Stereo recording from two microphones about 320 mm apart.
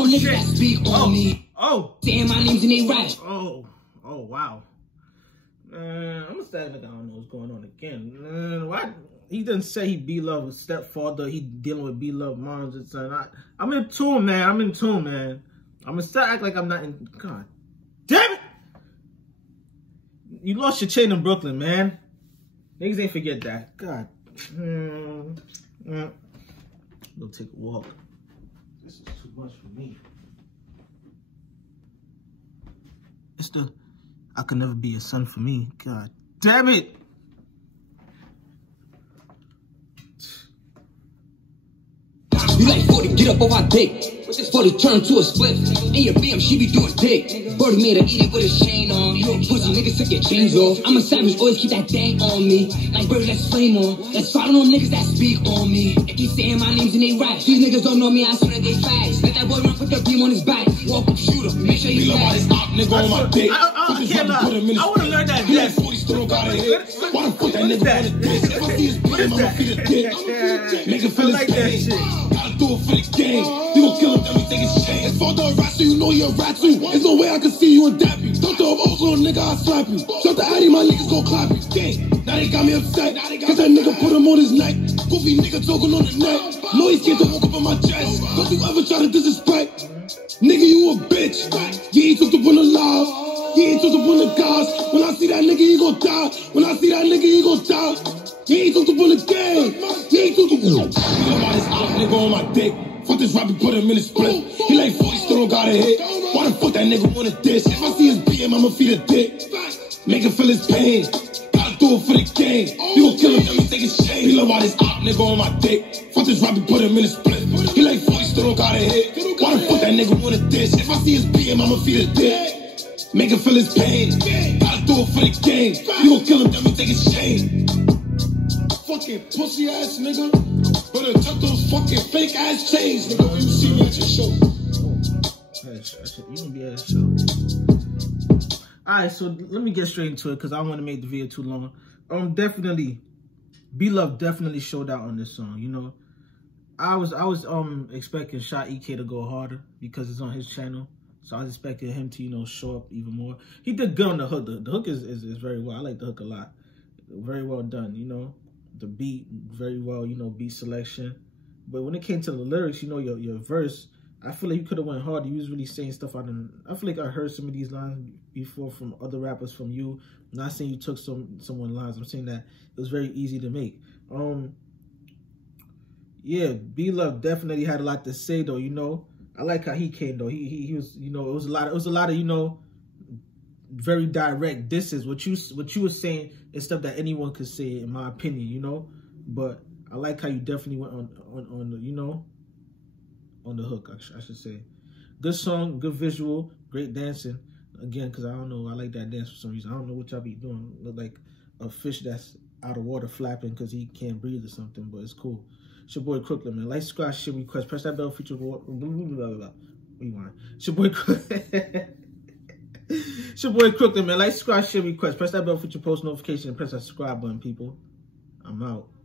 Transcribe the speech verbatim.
Niggas speak on oh, me. Oh. Saying my name's and they right. Oh. Oh, wow. Uh, I'm gonna say like I don't know what's going on again. Uh, why? He didn't say he B-Love with stepfather. He dealing with B-Love moms and son. I, I'm in tune, man. I'm in tune, man. I'm gonna start act like I'm not in. God damn it! You lost your chain in Brooklyn, man. Niggas ain't forget that. God. Mm, mm. Go take a walk. This is too much for me. It's the I could never be a son for me. God damn it. You like forty, get up on my dick. What's this forty turn to a split? And your B M, she be doing dick. Birdie made her eat it with his chain on. You don't pussy niggas took your chains off. I'm a savage, always keep that thing on me. Like bird, let's flame on. Let's follow them niggas that speak on me. They keep saying my name's and they right. These niggas don't know me, I swear that they facts. Let that boy run, put the beam on his back. Walk up, shoot him, make sure he's back. Nigga on my dick. I, I, I can't lie. I wanna learn that dance. Why the fuck that nigga on his dick? If I see his beam, I'ma feed his dick. Make him feel his pain. Gotta do it for the game. You gon' kill him, everything is shame. It's for the rat, so you know you're a rat too. There's no way I can see you and dap you. Don't throw up old little nigga, I'll slap you. Shut the Addy, my niggas gon' clap you. Gang, now they got me upset. Cause that nigga put him on his neck. Goofy nigga talking on the neck. No, he's scared to walk up on my chest. Don't you ever try to disrespect. Nigga, you a bitch. You ain't took the one alive. You ain't took the one of guys. When I see that nigga, he gon' die. When I see that nigga, he gon' die. You ain't took the one again. You ain't took the one. Nigga on my dick. Fuck this rapper, put him in a split. He like forty, still don't got a hit. Why the fuck that nigga wanna diss? If I see his B M, I'ma feed a dick. Make him feel his pain. Gotta do it for the game. You gon' kill him, everything is shame. He love all this op, nigga on my dick. Fuck this rapper, put him in a split. He like forty, still don't got a hit. Why the fuck that nigga wanna diss? If I see his B M, I'ma feed a dick. Make him feel his pain. Gotta do it for the game. You gon' kill him, everything is shame. Fucking pussy ass nigga. Better tuck those fucking fake ass chains, nigga, when you see me at your show. Oh, I should, you gonna be at the show. Alright, so let me get straight into it because I don't want to make the video too long. Um, definitely, B-Love definitely showed out on this song. You know, I was I was um expecting Shot E K to go harder because it's on his channel, so I was expecting him to you know show up even more. He did good on the hook. The, the hook is, is is very well. I like the hook a lot. Very well done. You know. The beat, very well, you know, beat selection. But when it came to the lyrics, you know, your your verse, I feel like you could have went harder. You was really saying stuff out of, I feel like I heard some of these lines before from other rappers from you. I'm not saying you took some someone lines. I'm saying that it was very easy to make. Um, yeah, B-Love definitely had a lot to say though, you know. I like how he came though. He he, he was, you know, it was a lot of, it was a lot of, you know, very direct disses. What you what you were saying is stuff that anyone could say, in my opinion, you know. But I like how you definitely went on on on the, you know, on the hook. I, sh I should say, good song, good visual, great dancing. Again, because I don't know, I like that dance for some reason. I don't know what y'all be doing. Look like a fish that's out of water flapping because he can't breathe or something. But it's cool. It's your boy Crooklyn, man. Like, subscribe, share, request, press that bell feature. Blah blah blah blah. Rewind. It's your boy Crooklyn. It's your boy Crooklyn, man. Like, subscribe, share, request. Press that bell for your post notification and press that subscribe button, people. I'm out.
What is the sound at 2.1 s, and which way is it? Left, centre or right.
A man's voice, centre.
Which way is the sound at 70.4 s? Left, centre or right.
Centre.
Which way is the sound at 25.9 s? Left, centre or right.
Centre.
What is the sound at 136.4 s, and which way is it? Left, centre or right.
A man's voice, centre.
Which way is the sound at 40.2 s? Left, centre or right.
Centre.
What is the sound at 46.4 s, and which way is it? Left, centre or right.
Music, centre.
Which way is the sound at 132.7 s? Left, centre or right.
Centre.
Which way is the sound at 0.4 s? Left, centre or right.
Centre.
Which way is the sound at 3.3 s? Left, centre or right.
Centre.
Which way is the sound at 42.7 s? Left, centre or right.
Centre.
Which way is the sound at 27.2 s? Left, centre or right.
Centre.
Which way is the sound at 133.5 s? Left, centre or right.
Centre.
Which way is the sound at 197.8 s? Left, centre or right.
Centre.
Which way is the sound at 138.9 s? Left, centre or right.
Centre.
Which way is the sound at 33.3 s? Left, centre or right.
Centre.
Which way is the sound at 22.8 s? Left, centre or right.
Centre.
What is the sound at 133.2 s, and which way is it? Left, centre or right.
Music, centre.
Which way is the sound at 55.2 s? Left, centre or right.
Centre.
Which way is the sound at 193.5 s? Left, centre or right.
Centre.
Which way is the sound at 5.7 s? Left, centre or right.
Centre.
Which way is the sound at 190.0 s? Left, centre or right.
Centre.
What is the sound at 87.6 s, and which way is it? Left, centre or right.
Music, centre.